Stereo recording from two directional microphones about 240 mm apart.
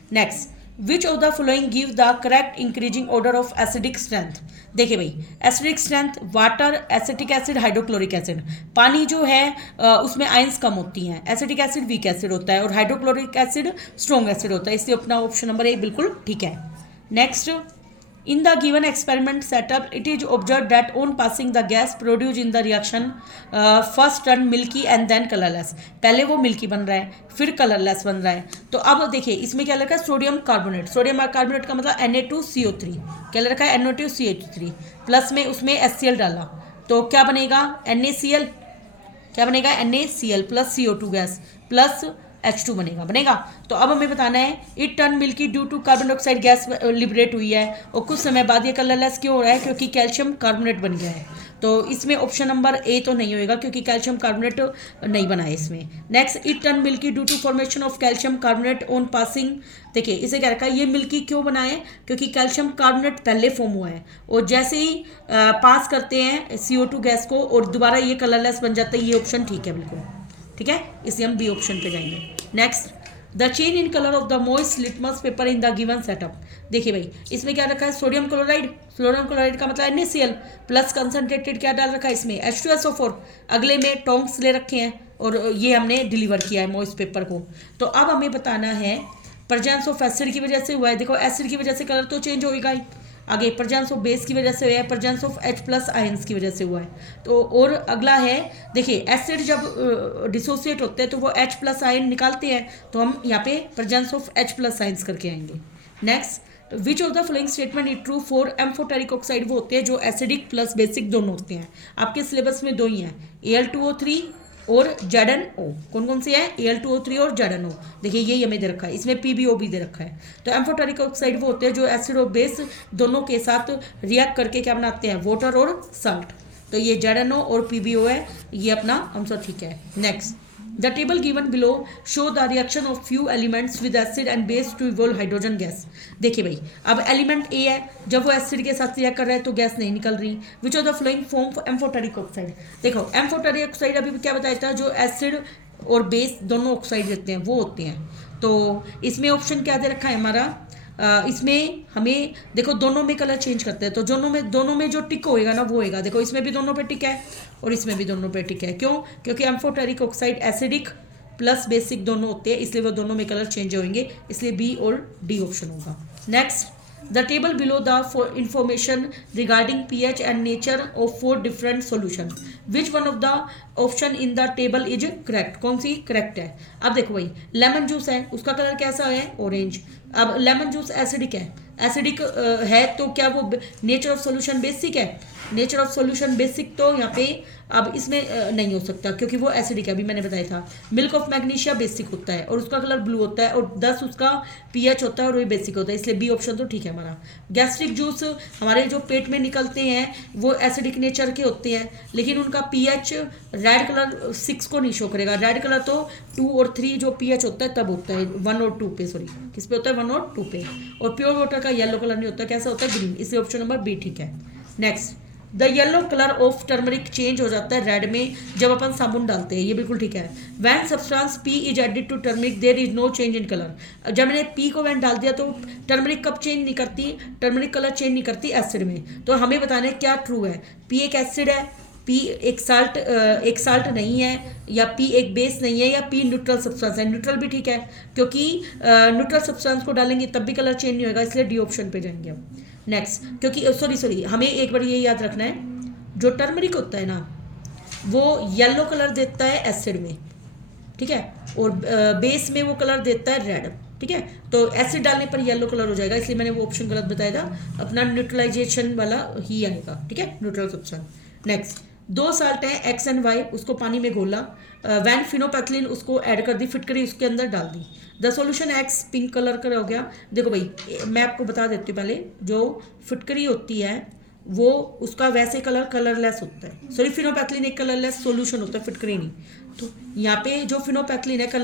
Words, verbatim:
Next, which of the following give the correct increasing order of acidic strength. देखिए भाई, acidic strength water, acetic acid, hydrochloric acid. पानी जो है उसमें ions कम होती हैं, एसिटिक एसिड वीक एसिड होता है और हाइड्रोक्लोरिक एसिड स्ट्रॉन्ग एसिड होता है, इसलिए अपना ऑप्शन नंबर ए बिल्कुल ठीक है। Next, in the given experiment setup it is observed that on passing the gas produced in the reaction uh, first turn milky and then colorless। पहले वो milky बन रहा है फिर कलरलेस बन रहा है। तो अब देखिए इसमें क्या लगा, सोडियम कार्बोनेट। सोडियम कार्बोनेट का मतलब N A to C O three, क्या लगा है N O two C H three, plus में उसमें एस सी एल डाला तो क्या बनेगा एन ए सी एल, क्या बनेगा N A C L plus C O two gas plus H two बनेगा बनेगा तो अब हमें बताना है it turn milky due to carbon dioxide gas liberate हुई है और कुछ समय बाद ये कलरलेस क्यों हो रहा है, क्योंकि कैल्शियम कार्बोनेट बन गया है। तो इसमें ऑप्शन नंबर ए तो नहीं होएगा क्योंकि कैल्शियम कार्बोनेट नहीं बना है इसमें। Next, it turn milky due to formation of calcium carbonate on passing. देखिए इसे क्या रखा है, ये मिल्की क्यों बना है, क्योंकि कैल्शियम कार्बोनेट पहले फॉर्म हुआ है और जैसे ही आ, पास करते हैं सी ओ टू गैस को और दोबारा ये कलरलेस बन जाता है। ये ऑप्शन ठीक है बिल्कुल ठीक है, इसलिए हम बी ऑप्शन पे जाएंगे। Next, the change in colour of the moist litmus paper in the given setup. देखिए भाई इसमें क्या रखा है, सोडियम क्लोराइड। सोडियम क्लोराइड का मतलब N A C L plus concentrated क्या डाल रखा है इसमें H two S O four. अगले में टोंग्स ले रखे हैं और ये हमने डिलीवर किया है मॉइस्ट पेपर को। तो अब हमें बताना है प्रेजेंस ऑफ एसिड की वजह से हुआ है। देखो एसिड की वजह से कलर तो चेंज होएगा ही, आगे प्रेजेंस ऑफ बेस की वजह से हुआ है, presence of H plus ions की वजह से हुआ है। तो और अगला है, देखिए एसिड जब डिसोसिएट होते हैं तो वो H प्लस आयन निकालते हैं, तो हम यहाँ पे presence of H plus ions करके आएंगे। Next, which of the following statement is true for amphoteric oxide. वो होते हैं जो एसिडिक प्लस बेसिक दोनों होते हैं। आपके सिलेबस में दो ही हैं, A L two O three और जेड एन ओ। कौन कौन सी है, A L two O three और जेड एन ओ। देखिए यही हमें दे रखा है, इसमें पी बी ओ भी दे रखा है। तो एम्फोटेरिक ऑक्साइड वो होते हैं जो एसिड और बेस दोनों के साथ रिएक्ट करके क्या बनाते हैं, वाटर और सॉल्ट। तो ये जेड एन ओ और पी बी ओ है, ये अपना आंसर ठीक है। Next, the table given below show the reaction of few elements with acid and base to evolve hydrogen gas. देखिए भाई अब एलिमेंट ए है, जब वो एसिड के साथ रिएक्ट कर रहा है तो गैस नहीं निकल रही। Which of the flowing form amphoteric oxide. देखो एम्फोटेरिक ऑक्साइड अभी क्या बताया था, जो एसिड और बेस दोनों ऑक्साइड रहते हैं वो होते हैं। तो इसमें ऑप्शन क्या दे रखा है हमारा, आ, इसमें हमें देखो दोनों में कलर चेंज करते हैं, तो दोनों में दोनों में जो टिक होएगा ना वो होएगा। देखो इसमें भी दोनों पे टिक है और इसमें भी दोनों पे टिक है। क्यों, क्योंकि amphoteric oxide acidic plus basic दोनों होते हैं, इसलिए वो दोनों में कलर चेंज होंगे, इसलिए बी और डी ऑप्शन होगा। Next, the table below the information regarding pH and nature of four different solution, which one of the option in the table is correct. कौन सी करेक्ट है। अब देखो भाई lemon juice है, उसका colour कैसा है, ऑरेंज। अब लेमन जूस एसिडिक है, एसिडिक है तो क्या वो नेचर ऑफ सॉल्यूशन बेसिक है। नेचर ऑफ सॉल्यूशन बेसिक तो यहाँ पे अब इसमें नहीं हो सकता क्योंकि वो एसिडिक है, अभी मैंने बताया था। मिल्क ऑफ मैग्नीशिया बेसिक होता है और उसका कलर ब्लू होता है और दस उसका पीएच होता है और वो बेसिक होता है, इसलिए बी ऑप्शन तो ठीक है हमारा। गैस्ट्रिक जूस हमारे जो पेट में निकलते हैं वो एसिडिक नेचर के होते हैं, लेकिन उनका पीएच रेड कलर सिक्स को नहीं शो करेगा। रेड कलर तो टू और थ्री जो पीएच होता है तब होता है, वन और टू पे, सॉरी किस पे होता है, वन और टू पे। और प्योर वाटर का येलो कलर नहीं होता, कैसा होता है, ग्रीन, इसलिए ऑप्शन नंबर बी ठीक है। Next, the yellow colour of turmeric change हो जाता है रेड में जब अपन साबुन डालते हैं, ये बिल्कुल ठीक है। Van substance P is added to turmeric there is no change in colour. जब मैंने पी को वैन डाल दिया तो टर्मरिक कब चेंज नहीं करती, टर्मरिक कलर चेंज नहीं करती एसिड में। तो हमें बताना है क्या ट्रू है, पी एक एसिड है, पी एक साल्ट एक साल्ट नहीं है, या पी एक बेस नहीं है, या पी न्यूट्रल सब्सटेंस है। न्यूट्रल भी ठीक है क्योंकि न्यूट्रल सब्सटेंस को डालेंगे तब भी कलर चेंज नहीं होगा, इसलिए डी ऑप्शन पे जाएंगे हम। नेक्स्ट, क्योंकि सॉरी सॉरी हमें एक बार ये याद रखना है, जो टर्मरिक होता है ना वो येलो कलर देता है एसिड में, ठीक है, और बेस में वो कलर देता है रेड, ठीक है। तो एसिड डालने पर येलो कलर हो जाएगा, इसलिए मैंने वो ऑप्शन गलत बताया था, अपना न्यूट्रलाइजेशन वाला ही आएगा, ठीक है, न्यूट्रल सब्सटेंस। नेक्स्ट, दो साल्ट है एक्स एंड वाई, उसको पानी में घोला, वैन फिनोपैथिलीन उसको ऐड कर दी, फिटकरी उसके अंदर डाल दी, the solution x pink colour का हो गया। देखो भाई मैं आपको बता देती हूँ, पहले जो फिटकरी होती है वो उसका वैसे कलर कलरलेस होता है, सॉरी फिनोपैथिलीन एक कलरलेस सॉल्यूशन होता है, फिटकरी नहीं। तो यहाँ पे जो फिनोपैथिलीन है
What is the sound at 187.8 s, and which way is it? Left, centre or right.
Speech, left.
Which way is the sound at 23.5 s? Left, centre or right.
Left.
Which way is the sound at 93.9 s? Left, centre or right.
Left.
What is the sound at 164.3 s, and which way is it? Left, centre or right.
Speech, left.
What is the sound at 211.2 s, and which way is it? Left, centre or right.
A woman's voice, left.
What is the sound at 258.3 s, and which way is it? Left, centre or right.
A woman's voice, left.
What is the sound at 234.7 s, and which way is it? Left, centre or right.
A woman's voice, left.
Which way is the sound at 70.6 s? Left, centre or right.
Left.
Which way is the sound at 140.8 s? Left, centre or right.
Left.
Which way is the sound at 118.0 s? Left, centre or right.
Left.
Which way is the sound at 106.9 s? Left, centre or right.
Left.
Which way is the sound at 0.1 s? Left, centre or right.
Left.